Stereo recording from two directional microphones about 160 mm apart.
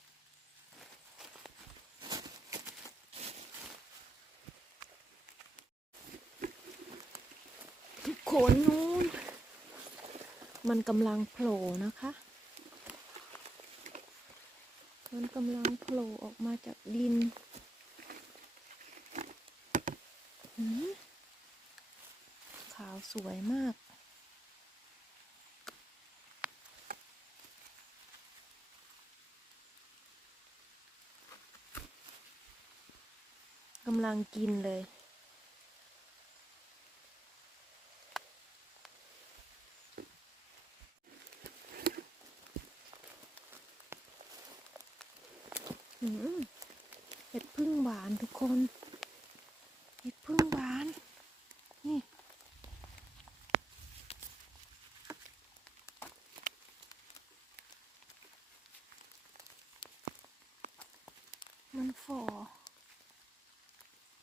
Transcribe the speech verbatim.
โคนนู้นมันกำลังโผล่นะคะมันกำลังโผล่ออกมาจากดินขาวสวยมากกำลังกินเลยเห็ดพึ่งหวานทุกคนเห็ดพึ่งหวานนี่มันฝ่อ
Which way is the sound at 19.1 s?
45° right (ahead or behind).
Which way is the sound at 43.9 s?
15° right (ahead or behind).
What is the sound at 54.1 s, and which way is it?
Walk, 40° left (ahead or behind).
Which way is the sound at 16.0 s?
5° right (ahead or behind).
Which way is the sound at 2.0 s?
25° right (ahead or behind).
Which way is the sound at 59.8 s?
30° left (ahead or behind).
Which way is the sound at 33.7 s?
Centre (ahead or behind).